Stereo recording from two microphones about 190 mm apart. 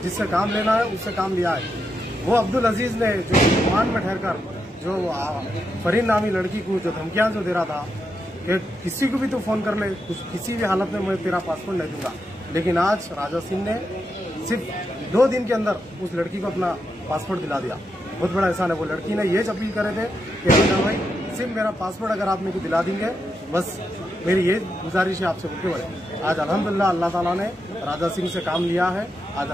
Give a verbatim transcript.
जिससे काम लेना है उससे काम लिया है। वो अब्दुल अजीज ने जो रिमांड में ठहरकर जो फरीन नामी लड़की को जो धमकियां जो दे रहा था कि किसी को भी तू फोन कर ले, कुछ किसी भी हालत में मैं तेरा पासपोर्ट नहीं दूंगा, लेकिन आज राजा सिंह ने सिर्फ दो दिन के अंदर उस लड़की को अपना पासपोर्ट दिला दिया। बहुत बड़ा एहसान है। वो लड़की ने ये अपील करे थे कि राजा भाई सिर्फ मेरा पासपोर्ट अगर आप मेरे को दिला देंगे, बस मेरी ये गुजारिश है आपसे। आज अल्हम्दुलिल्लाह अल्लाह ताला ने राजा सिंह से काम लिया है। आज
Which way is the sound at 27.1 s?
Centre (ahead or behind).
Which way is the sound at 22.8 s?
15° right (ahead or behind).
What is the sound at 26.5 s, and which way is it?
A man's voice, 15° right (ahead or behind).